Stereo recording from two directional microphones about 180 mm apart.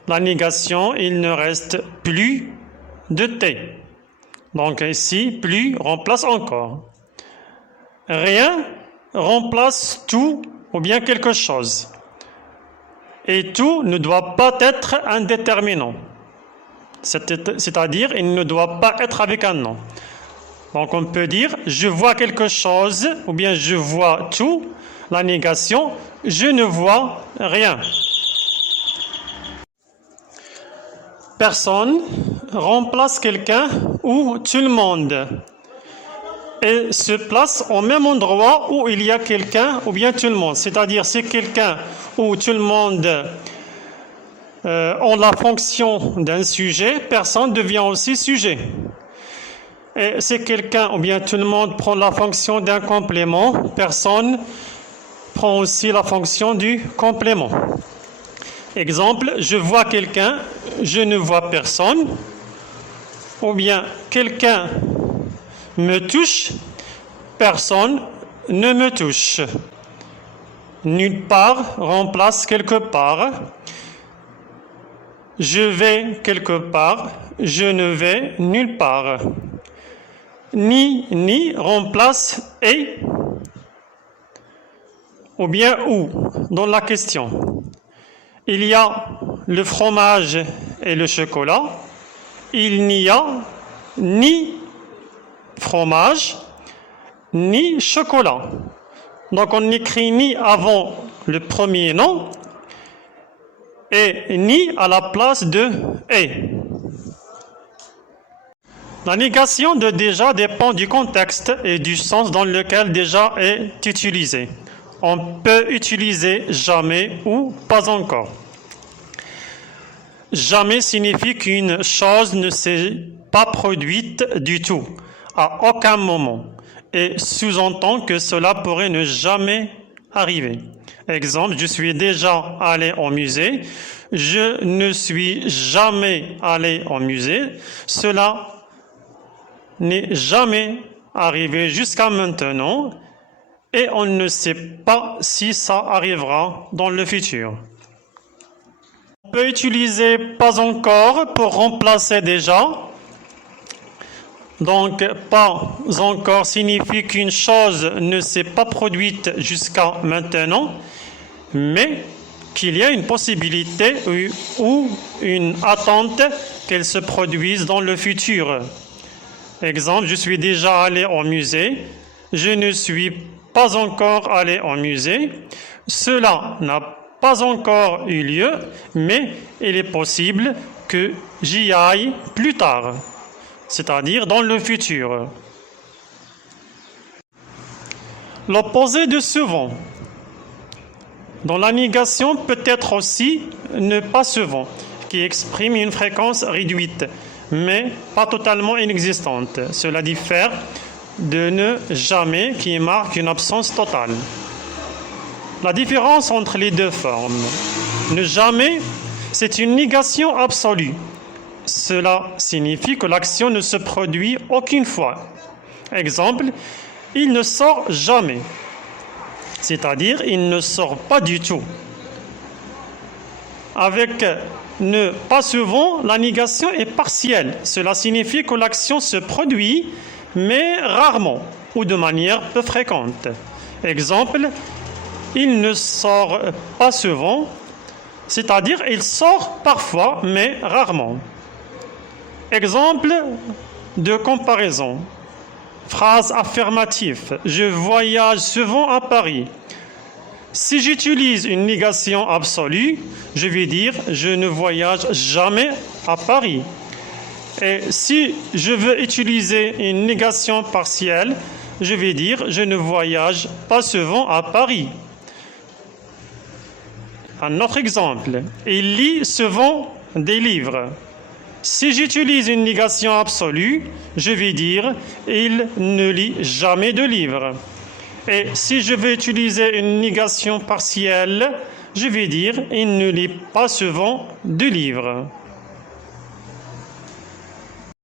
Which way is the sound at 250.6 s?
50° right (ahead or behind).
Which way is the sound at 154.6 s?
45° right (ahead or behind).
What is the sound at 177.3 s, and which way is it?
A man's voice, 50° right (ahead or behind).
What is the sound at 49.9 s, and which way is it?
A man's voice, 35° right (ahead or behind).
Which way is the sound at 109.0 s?
40° right (ahead or behind).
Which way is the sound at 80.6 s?
40° right (ahead or behind).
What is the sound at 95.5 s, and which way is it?
A man's voice, 45° right (ahead or behind).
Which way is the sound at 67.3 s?
40° right (ahead or behind).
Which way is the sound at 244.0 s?
50° right (ahead or behind).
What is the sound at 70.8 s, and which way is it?
A man's voice, 40° right (ahead or behind).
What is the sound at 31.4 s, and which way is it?
Speech, 30° right (ahead or behind).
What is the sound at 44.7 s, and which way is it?
A man's voice, 35° right (ahead or behind).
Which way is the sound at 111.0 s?
40° right (ahead or behind).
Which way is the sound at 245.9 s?
45° right (ahead or behind).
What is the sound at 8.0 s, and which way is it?
A man's voice, 40° right (ahead or behind).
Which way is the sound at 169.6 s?
45° right (ahead or behind).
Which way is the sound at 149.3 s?
40° right (ahead or behind).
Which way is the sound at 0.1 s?
40° right (ahead or behind).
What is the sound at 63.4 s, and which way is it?
A man's voice, 35° right (ahead or behind).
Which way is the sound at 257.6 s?
45° right (ahead or behind).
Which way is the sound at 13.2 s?
45° right (ahead or behind).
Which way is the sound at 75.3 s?
45° right (ahead or behind).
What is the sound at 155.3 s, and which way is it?
A man's voice, 40° right (ahead or behind).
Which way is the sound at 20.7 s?
45° right (ahead or behind).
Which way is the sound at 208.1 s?
50° right (ahead or behind).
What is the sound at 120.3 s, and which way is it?
A man's voice, 45° right (ahead or behind).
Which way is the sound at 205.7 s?
45° right (ahead or behind).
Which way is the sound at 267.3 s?
40° right (ahead or behind).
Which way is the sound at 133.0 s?
45° right (ahead or behind).